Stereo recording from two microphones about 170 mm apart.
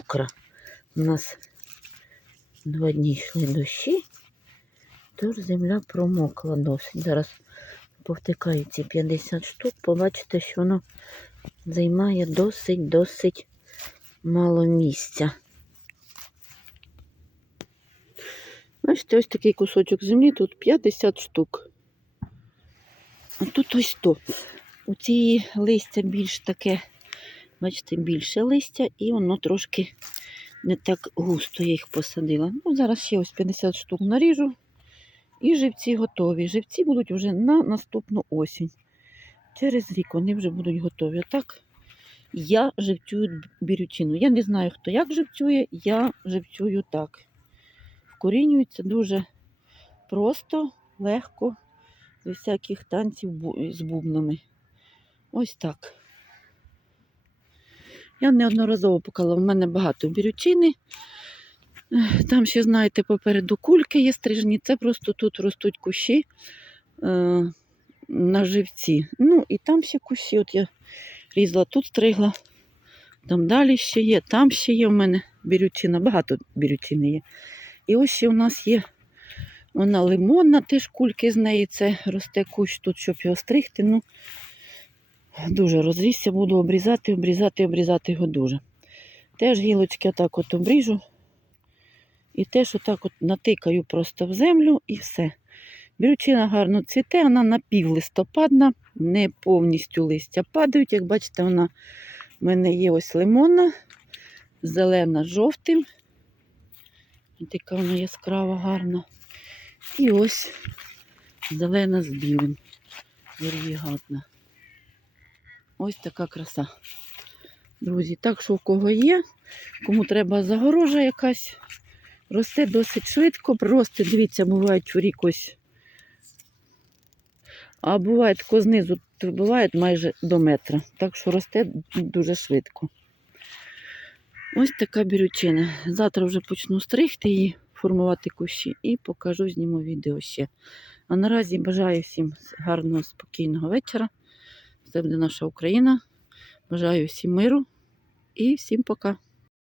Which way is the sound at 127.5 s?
5° right (ahead or behind).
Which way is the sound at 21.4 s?
10° right (ahead or behind).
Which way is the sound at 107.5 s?
Centre (ahead or behind).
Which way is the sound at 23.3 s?
15° right (ahead or behind).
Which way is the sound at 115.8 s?
Centre (ahead or behind).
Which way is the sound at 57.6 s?
Centre (ahead or behind).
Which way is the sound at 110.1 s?
20° right (ahead or behind).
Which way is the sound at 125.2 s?
10° right (ahead or behind).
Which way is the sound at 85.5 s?
15° right (ahead or behind).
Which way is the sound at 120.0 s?
5° right (ahead or behind).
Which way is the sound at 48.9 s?
5° right (ahead or behind).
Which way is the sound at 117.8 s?
20° right (ahead or behind).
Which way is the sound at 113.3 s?
15° left (ahead or behind).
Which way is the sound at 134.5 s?
Centre (ahead or behind).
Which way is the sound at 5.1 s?
15° left (ahead or behind).